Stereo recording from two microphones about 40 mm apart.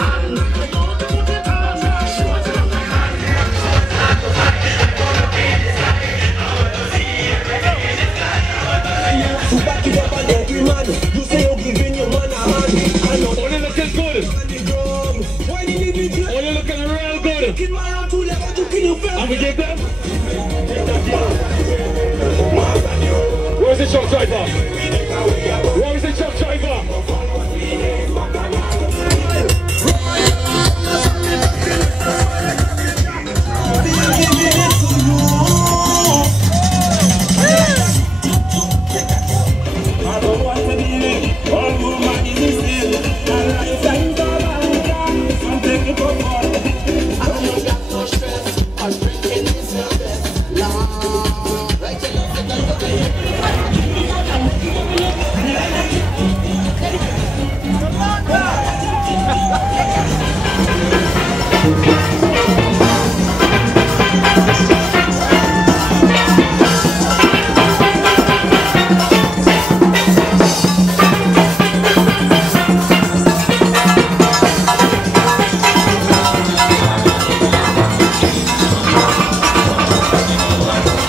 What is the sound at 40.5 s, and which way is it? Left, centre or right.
Music, centre.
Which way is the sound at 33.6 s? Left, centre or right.
Centre.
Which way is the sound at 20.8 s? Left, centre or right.
Right.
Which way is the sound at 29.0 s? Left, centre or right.
Centre.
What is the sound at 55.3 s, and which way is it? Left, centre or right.
Music, centre.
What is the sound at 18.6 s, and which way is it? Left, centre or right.
Music, right.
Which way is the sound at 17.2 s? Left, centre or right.
Centre.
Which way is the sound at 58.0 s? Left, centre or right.
Centre.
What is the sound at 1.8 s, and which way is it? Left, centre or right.
Music, centre.